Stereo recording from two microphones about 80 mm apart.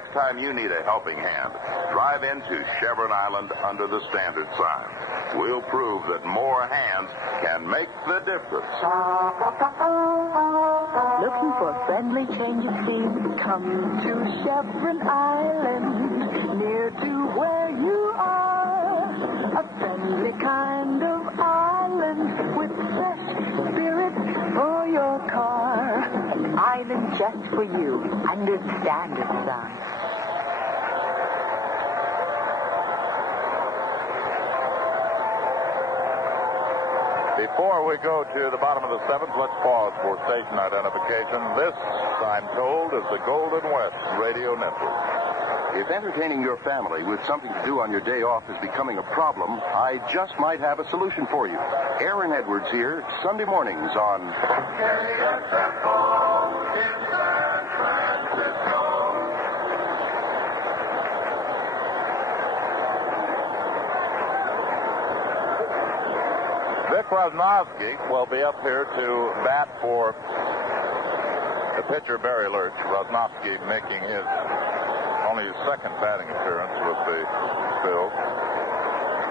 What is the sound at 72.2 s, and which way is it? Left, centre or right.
Speech, right.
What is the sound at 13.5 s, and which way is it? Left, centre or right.
Music, right.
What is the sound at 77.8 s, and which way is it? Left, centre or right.
Speech, right.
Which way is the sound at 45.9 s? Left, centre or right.
Right.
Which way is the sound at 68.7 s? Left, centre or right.
Right.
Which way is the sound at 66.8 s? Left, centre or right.
Right.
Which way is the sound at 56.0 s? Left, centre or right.
Right.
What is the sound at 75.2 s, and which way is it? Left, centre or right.
Speech, right.